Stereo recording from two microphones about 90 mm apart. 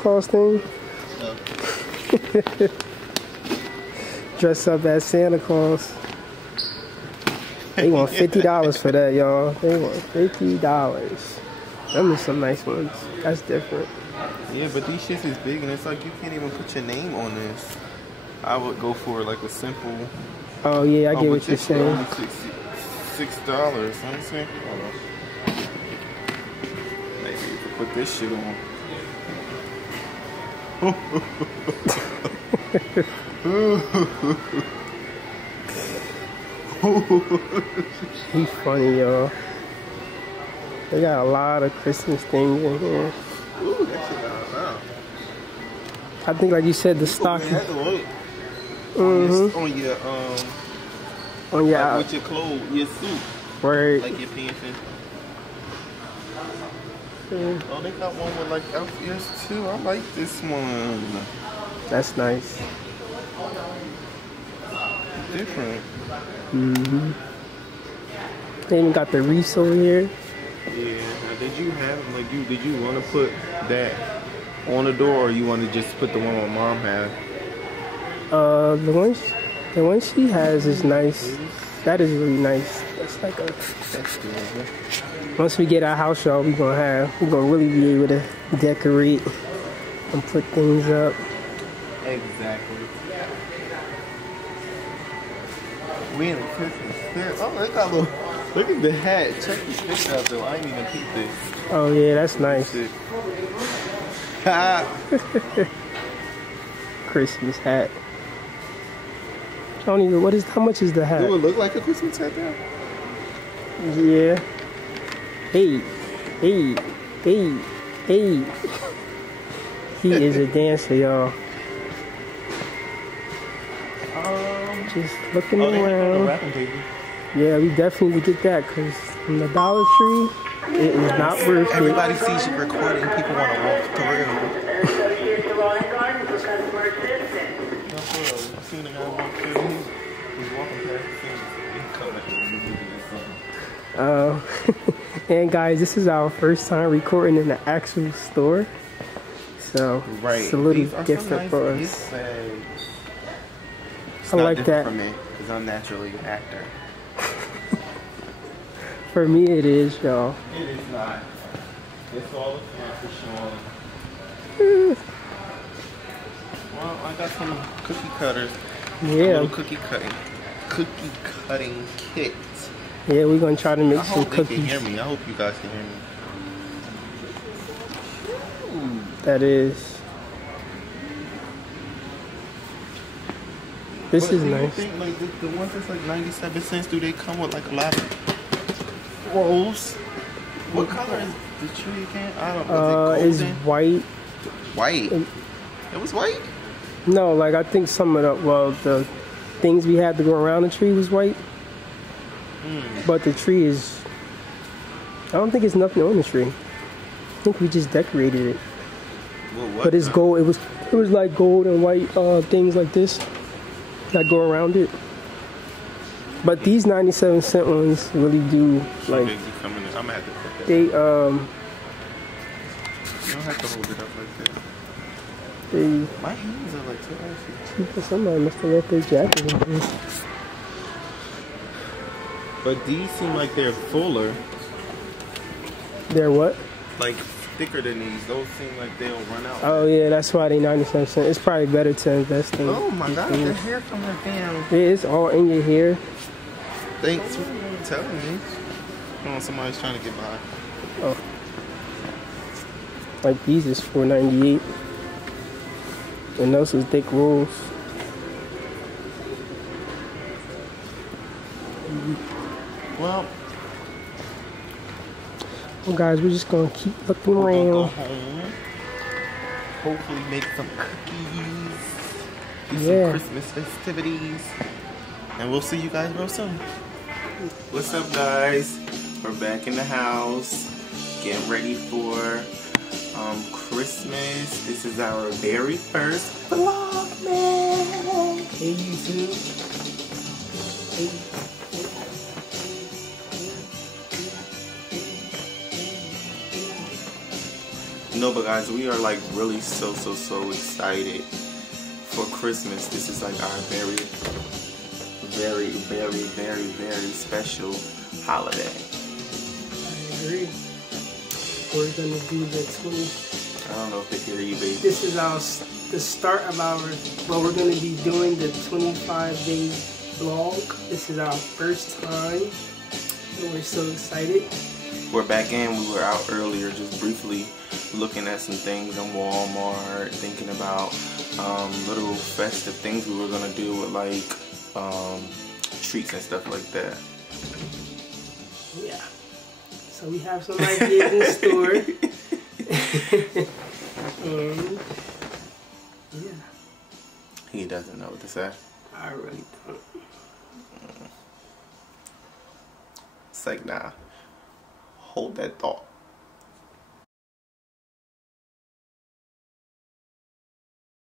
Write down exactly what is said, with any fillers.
Paul's thing? No. Dress up as Santa Claus. They want fifty dollars for that, y'all. They want fifty dollars. Them are some nice ones. That's different. Yeah, but these shits is big, and it's like you can't even put your name on this. I would go for like a simple. Oh yeah, I oh, get what you're saying. Six, six dollars. Let me see. Hold on. Maybe you could put this shit on. He's funny, y'all. They got a lot of Christmas things in here. Ooh, that shit out now. I think, like you said, the stocking. Mm-hmm. On your um, on your like with your clothes, your suit, right? Like your pants. Yeah. Oh, they got one with like outfits too. I like this one. That's nice. Different. Mm-hmm. They even got the wreaths over here. Yeah. Now, did you have like you? Did you want to put that on the door, or you want to just put the one my mom had? Uh, the one, she, the one she has is nice. That is really nice. That's like a. That's good. Once we get our house, y'all, we gonna have, we gonna really be able to decorate and put things up. Exactly. We in the Christmas spirit. Oh, they got a little. Look at the hat. Check the picture out though. I ain't even peep this. Oh yeah, that's nice. Christmas hat. I don't even. What is? How much is the hat? Do it look like a Christmas hat there? Yeah. Hey, hey, hey, hey. He is a dancer, y'all. Um, Just looking oh, around. Wrapping paper. Yeah, we definitely would get that because from the Dollar Tree, it is not worth it. Everybody sees you recording. People want to walk through. Seen the guy walk through. He was walking past the Oh, and guys, this is our first time recording in the actual store, so right. It's a little different for us. I like that. For me, because I'm naturally an actor. For me, it is, y'all. It is not. It's all for showing. Well, I got some cookie cutters. Yeah. A little cookie cutting, cookie cutting kit. Yeah, we're gonna try to make I some hope cookies. You can hear me. I hope you guys can hear me. Ooh. That is. This but is nice. Think, like, the, the ones that's like ninety-seven cents, do they come with like a lot of rolls? What color is the tree again? I don't know. Uh, is it white. White? And it was white? No, like I think some of the, well, the things we had to go around the tree was white. Mm. But the tree is, I don't think it's nothing on the tree. I think we just decorated it. Well, what but it's gold. It was, it was like gold and white uh, things like this that go around it. But these ninety-seven cent ones really do like. I'm gonna have to put that. They um. You don't have to hold it up like this. They. My hands are like so icy. Somebody must have left their jacket in here. But these seem like they're fuller. They're what? Like thicker than these. Those seem like they'll run out. Oh yeah, that's why they ninety-seven cents. It's probably better to invest in. Oh my god, the hair coming down. Yeah, it's all in your hair. Thanks for telling me. Oh, somebody's trying to get by. Oh. Like these is four ninety-eight. And those is thick rolls. Well, well, guys, we're just gonna keep looking we're around. Go home. Hopefully, make some cookies. Do yeah. some Christmas festivities, and we'll see you guys real soon. What's up, guys? We're back in the house, getting ready for um, Christmas. This is our very first vlog, man. Hey, YouTube. Hey. No, but guys, we are like really so, so, so excited for Christmas. This is like our very, very, very, very, very special holiday. I agree. We're gonna do the twenty. I don't know if they hear you, baby. This is our the start of our. Well, we're gonna be doing the twenty-five day vlog. This is our first time, and we're so excited. We're back in. We were out earlier, just briefly looking at some things in Walmart, thinking about um, little festive things we were gonna do with like um, treats and stuff like that. Yeah. So we have some ideas in store. And yeah. He doesn't know what to say. I really don't. Mm. It's like, nah. Hold that thought.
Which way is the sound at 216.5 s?
25° left (ahead or behind).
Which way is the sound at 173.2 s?
15° left (ahead or behind).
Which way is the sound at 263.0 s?
45° left (ahead or behind).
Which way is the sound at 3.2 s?
5° left (ahead or behind).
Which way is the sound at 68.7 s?
40° left (ahead or behind).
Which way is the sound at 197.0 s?
20° left (ahead or behind).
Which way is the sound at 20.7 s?
35° left (ahead or behind).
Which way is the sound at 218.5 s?
50° left (ahead or behind).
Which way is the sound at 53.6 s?
25° left (ahead or behind).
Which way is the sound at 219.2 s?
Centre (ahead or behind).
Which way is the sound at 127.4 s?
20° left (ahead or behind).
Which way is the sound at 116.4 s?
10° left (ahead or behind).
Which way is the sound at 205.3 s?
35° left (ahead or behind).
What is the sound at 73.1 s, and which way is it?
Speech, 45° right (ahead or behind).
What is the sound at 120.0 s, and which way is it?
Speech, 25° left (ahead or behind).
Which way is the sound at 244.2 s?
20° left (ahead or behind).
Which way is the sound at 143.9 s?
30° left (ahead or behind).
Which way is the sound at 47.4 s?
30° left (ahead or behind).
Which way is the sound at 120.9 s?
35° left (ahead or behind).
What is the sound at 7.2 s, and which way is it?
Speech, 10° left (ahead or behind).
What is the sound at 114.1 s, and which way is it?
Speech, 15° left (ahead or behind).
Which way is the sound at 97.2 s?
35° left (ahead or behind).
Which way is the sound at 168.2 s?
15° left (ahead or behind).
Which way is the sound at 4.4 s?
20° left (ahead or behind).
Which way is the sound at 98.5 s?
55° left (ahead or behind).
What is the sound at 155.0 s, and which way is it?
Speech, 40° left (ahead or behind).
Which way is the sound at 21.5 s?
20° left (ahead or behind).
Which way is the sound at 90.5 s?
30° left (ahead or behind).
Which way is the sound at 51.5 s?
10° left (ahead or behind).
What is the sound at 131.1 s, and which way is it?
A man's voice, centre (ahead or behind).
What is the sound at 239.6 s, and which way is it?
Speech, 40° left (ahead or behind).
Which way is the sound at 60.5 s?
30° left (ahead or behind).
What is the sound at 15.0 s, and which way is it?
Speech, 40° left (ahead or behind).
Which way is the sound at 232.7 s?
60° left (ahead or behind).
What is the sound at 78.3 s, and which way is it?
Speech, 20° left (ahead or behind).